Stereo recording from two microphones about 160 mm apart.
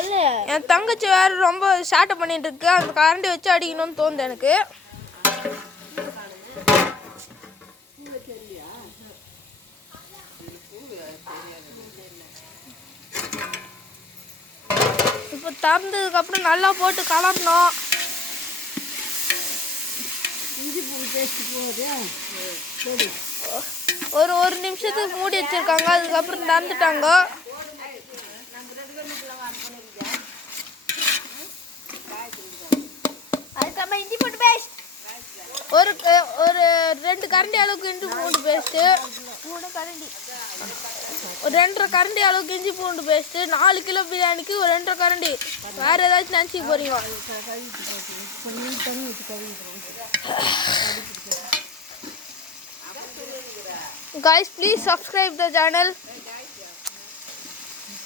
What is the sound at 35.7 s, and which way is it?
Speech, 25° left (ahead or behind).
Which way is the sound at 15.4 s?
5° left (ahead or behind).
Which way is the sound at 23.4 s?
Centre (ahead or behind).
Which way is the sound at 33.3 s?
20° left (ahead or behind).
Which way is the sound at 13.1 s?
5° left (ahead or behind).